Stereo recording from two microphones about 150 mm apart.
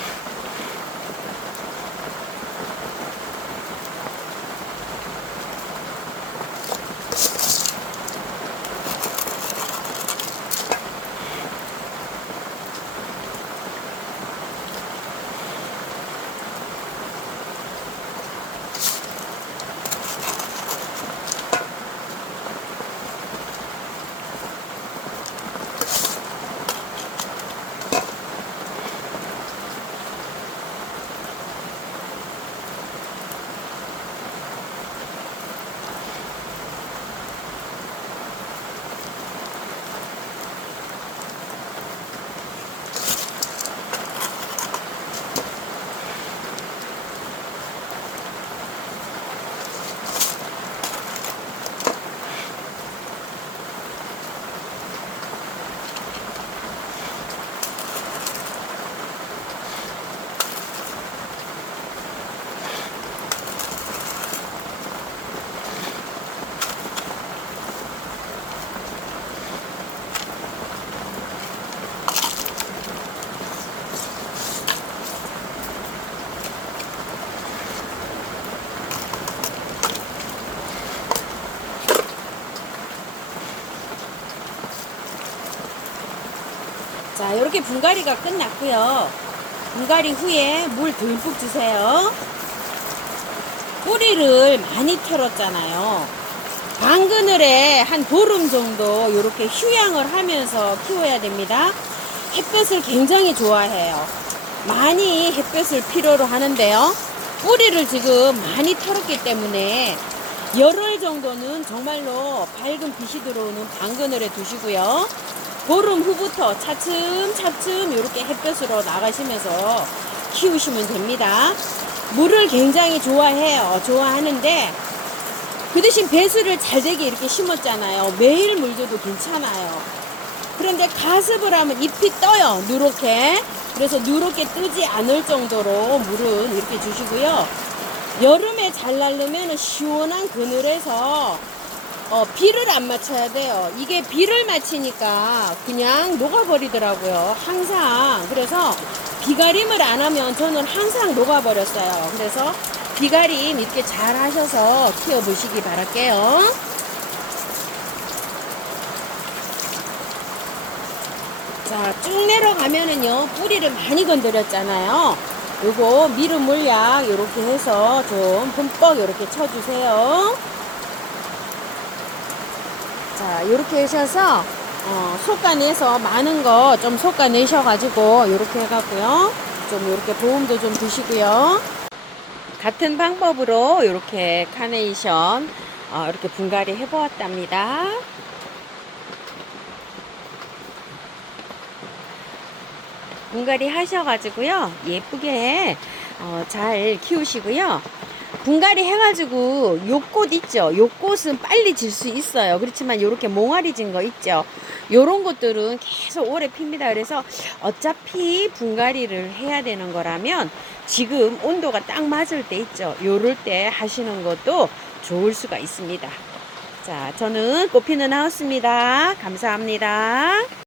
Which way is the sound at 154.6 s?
65° left (ahead or behind).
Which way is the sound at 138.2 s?
45° left (ahead or behind).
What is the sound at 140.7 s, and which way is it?
Speech, 50° left (ahead or behind).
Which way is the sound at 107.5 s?
40° left (ahead or behind).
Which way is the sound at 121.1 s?
50° left (ahead or behind).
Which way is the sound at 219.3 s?
5° right (ahead or behind).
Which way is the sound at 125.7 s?
50° left (ahead or behind).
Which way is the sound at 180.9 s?
30° left (ahead or behind).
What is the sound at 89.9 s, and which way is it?
Speech, 50° left (ahead or behind).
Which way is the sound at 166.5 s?
35° left (ahead or behind).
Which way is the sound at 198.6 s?
25° right (ahead or behind).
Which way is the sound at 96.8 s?
45° left (ahead or behind).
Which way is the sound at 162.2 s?
55° left (ahead or behind).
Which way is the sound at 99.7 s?
45° left (ahead or behind).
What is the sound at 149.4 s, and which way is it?
Speech, 45° left (ahead or behind).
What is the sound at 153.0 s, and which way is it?
Speech, 55° left (ahead or behind).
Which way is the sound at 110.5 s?
50° left (ahead or behind).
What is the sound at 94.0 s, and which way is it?
Speech, 45° left (ahead or behind).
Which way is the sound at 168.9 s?
35° left (ahead or behind).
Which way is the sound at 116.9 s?
45° left (ahead or behind).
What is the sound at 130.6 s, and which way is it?
Speech, 45° left (ahead or behind).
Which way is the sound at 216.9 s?
5° right (ahead or behind).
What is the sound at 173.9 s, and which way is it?
Speech, 30° left (ahead or behind).